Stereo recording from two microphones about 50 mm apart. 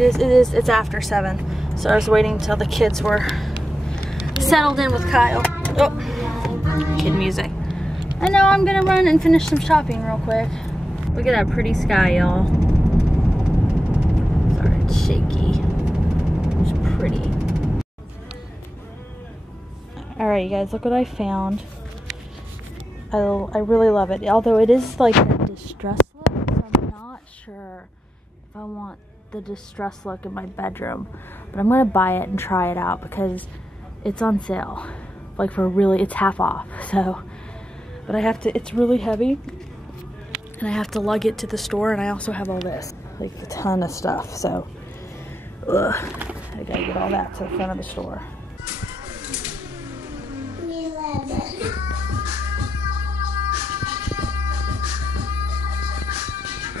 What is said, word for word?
It is, it is, it's after seven, so I was waiting until the kids were settled in with Kyle. Oh, kid music. I know, I'm gonna run and finish some shopping real quick. Look at that pretty sky, y'all. Sorry, it's shaky. It's pretty. Alright, you guys, look what I found. I, I really love it. Although it is like a distress look, so I'm not sure if I want the distress look in my bedroom. But I'm going to buy it and try it out because it's on sale. Like for really, it's half off. So, but I have to, it's really heavy. And I have to lug it to the store. And I also have all this. Like a ton of stuff. So, ugh, I got to get all that to the front of the store.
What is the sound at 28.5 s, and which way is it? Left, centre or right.
Speech, left.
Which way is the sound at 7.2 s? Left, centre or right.
Centre.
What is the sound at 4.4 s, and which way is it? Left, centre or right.
Speech, centre.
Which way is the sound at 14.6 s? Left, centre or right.
Centre.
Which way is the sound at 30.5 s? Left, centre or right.
Left.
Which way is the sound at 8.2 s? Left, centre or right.
Centre.